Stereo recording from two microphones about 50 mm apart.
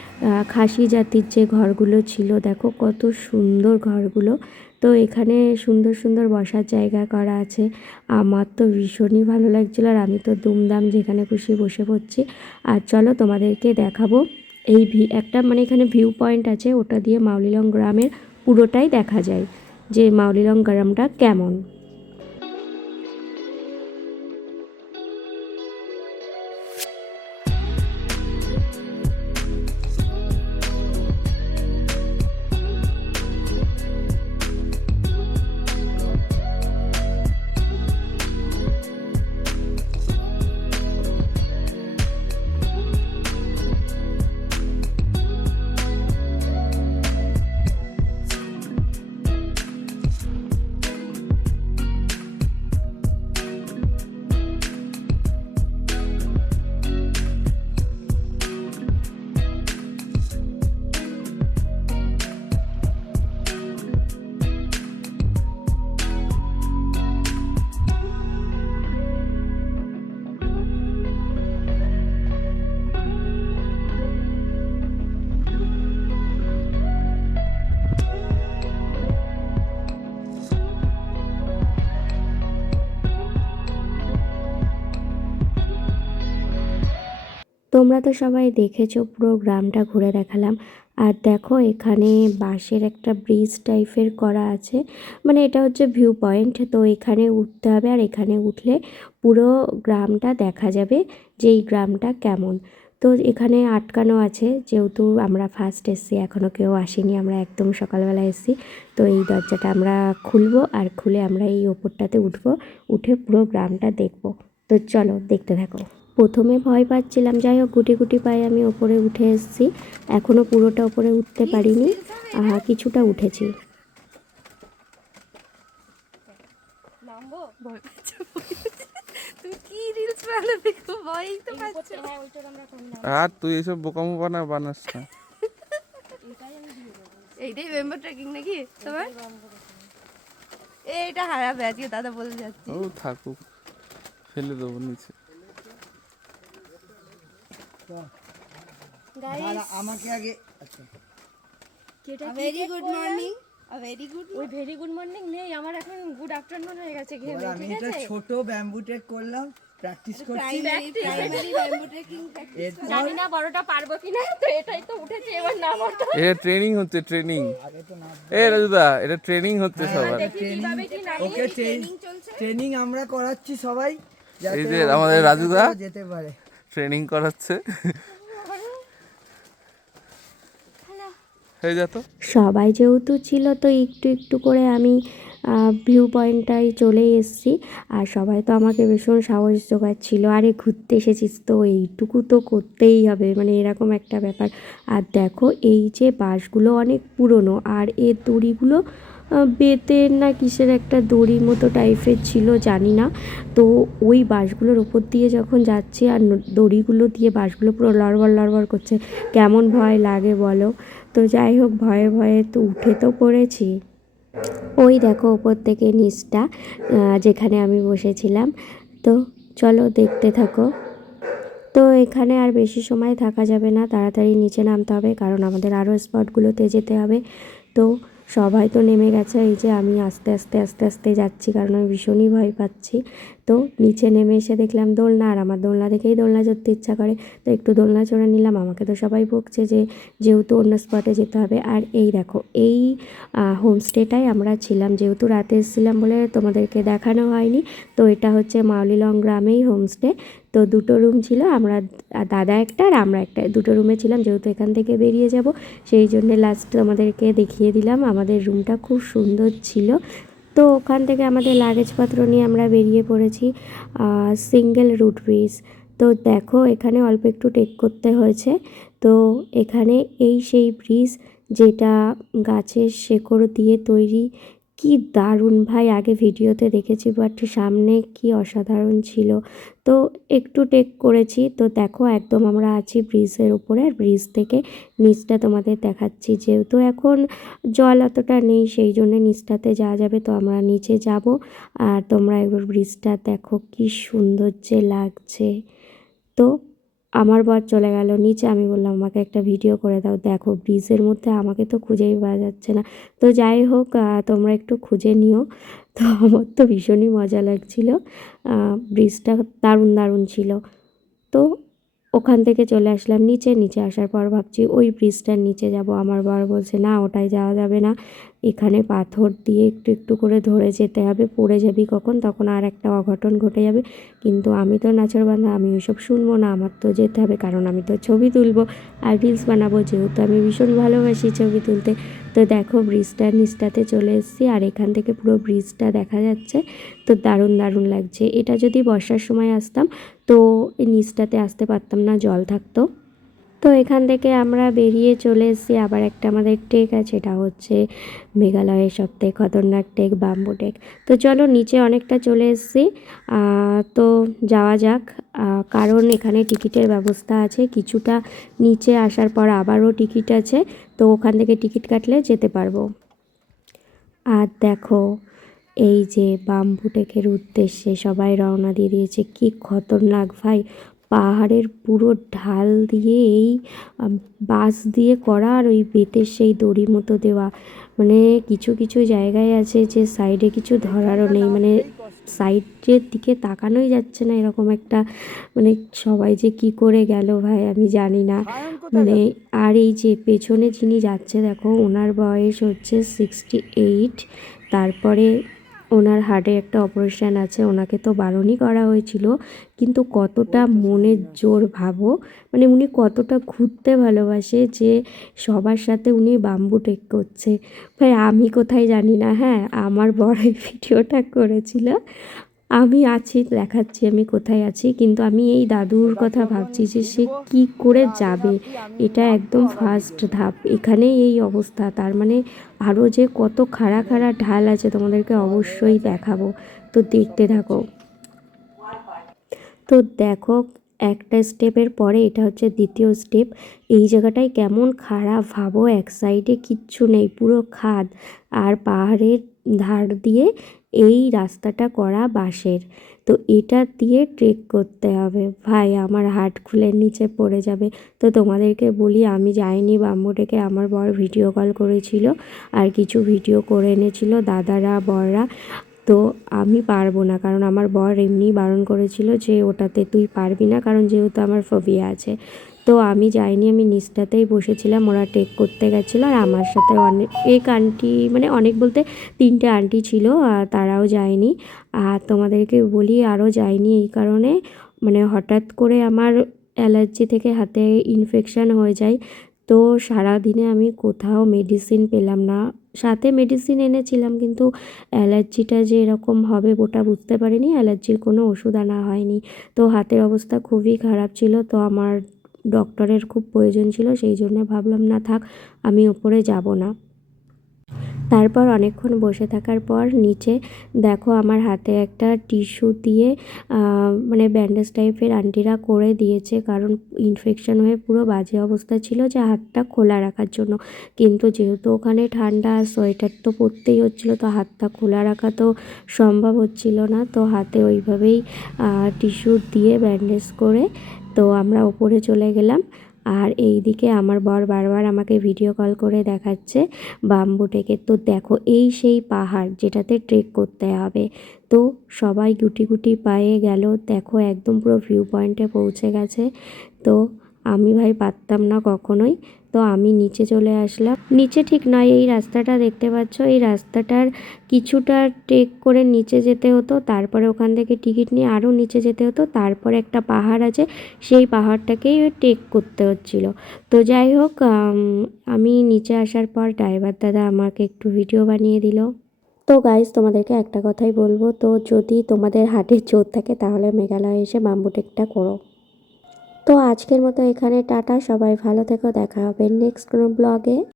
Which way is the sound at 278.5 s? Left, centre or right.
Centre.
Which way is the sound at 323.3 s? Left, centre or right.
Centre.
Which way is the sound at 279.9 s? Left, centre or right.
Left.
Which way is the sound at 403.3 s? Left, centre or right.
Left.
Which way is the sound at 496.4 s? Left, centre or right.
Left.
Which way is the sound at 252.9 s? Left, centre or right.
Centre.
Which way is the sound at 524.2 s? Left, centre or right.
Centre.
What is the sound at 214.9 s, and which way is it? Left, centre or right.
A woman's voice, left.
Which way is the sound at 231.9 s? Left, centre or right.
Left.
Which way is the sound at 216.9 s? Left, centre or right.
Left.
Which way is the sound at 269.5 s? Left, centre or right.
Left.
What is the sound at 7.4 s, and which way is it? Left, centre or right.
Speech, left.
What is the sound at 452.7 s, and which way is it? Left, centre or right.
Speech, left.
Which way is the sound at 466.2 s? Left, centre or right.
Left.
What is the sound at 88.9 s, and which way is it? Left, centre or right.
Speech, centre.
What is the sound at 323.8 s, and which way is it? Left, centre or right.
A woman's voice, left.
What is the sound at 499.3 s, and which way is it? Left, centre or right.
Speech, left.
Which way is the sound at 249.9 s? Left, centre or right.
Left.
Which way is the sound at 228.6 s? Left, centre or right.
Left.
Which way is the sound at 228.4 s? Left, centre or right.
Left.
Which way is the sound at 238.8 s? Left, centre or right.
Left.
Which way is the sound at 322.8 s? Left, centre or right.
Left.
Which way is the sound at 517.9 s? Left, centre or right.
Centre.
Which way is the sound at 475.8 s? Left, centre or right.
Left.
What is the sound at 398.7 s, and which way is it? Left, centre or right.
A woman's voice, left.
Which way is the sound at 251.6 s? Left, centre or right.
Left.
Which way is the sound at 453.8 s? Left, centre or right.
Left.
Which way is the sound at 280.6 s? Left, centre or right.
Left.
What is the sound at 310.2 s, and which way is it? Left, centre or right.
Speech, left.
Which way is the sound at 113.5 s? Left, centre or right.
Centre.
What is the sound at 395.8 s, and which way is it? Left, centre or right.
A woman's voice, centre.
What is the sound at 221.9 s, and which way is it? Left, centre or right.
Speech, left.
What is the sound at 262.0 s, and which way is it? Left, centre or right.
A woman's voice, left.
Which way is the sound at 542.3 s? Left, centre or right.
Centre.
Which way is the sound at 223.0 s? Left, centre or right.
Left.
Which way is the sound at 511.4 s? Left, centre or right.
Left.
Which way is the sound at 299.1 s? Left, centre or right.
Left.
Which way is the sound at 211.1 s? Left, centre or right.
Left.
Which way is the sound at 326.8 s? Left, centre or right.
Left.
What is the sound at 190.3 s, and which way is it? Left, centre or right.
A woman's voice, left.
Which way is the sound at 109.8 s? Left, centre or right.
Left.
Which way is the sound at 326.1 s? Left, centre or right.
Centre.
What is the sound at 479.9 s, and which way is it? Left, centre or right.
Speech, left.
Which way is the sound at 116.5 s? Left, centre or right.
Left.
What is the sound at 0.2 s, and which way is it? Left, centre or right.
A woman's voice, centre.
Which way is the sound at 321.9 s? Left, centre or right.
Centre.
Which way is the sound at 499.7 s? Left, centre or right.
Left.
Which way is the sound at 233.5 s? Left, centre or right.
Left.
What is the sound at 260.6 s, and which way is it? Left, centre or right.
A woman's voice, left.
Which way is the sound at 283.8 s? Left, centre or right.
Left.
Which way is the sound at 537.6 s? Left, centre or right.
Centre.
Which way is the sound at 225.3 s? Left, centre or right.
Centre.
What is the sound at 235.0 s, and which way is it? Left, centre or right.
A woman's voice, left.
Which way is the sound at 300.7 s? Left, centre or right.
Left.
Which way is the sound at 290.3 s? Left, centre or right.
Centre.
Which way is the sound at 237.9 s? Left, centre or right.
Left.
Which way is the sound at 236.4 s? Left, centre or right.
Left.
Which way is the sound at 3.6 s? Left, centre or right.
Left.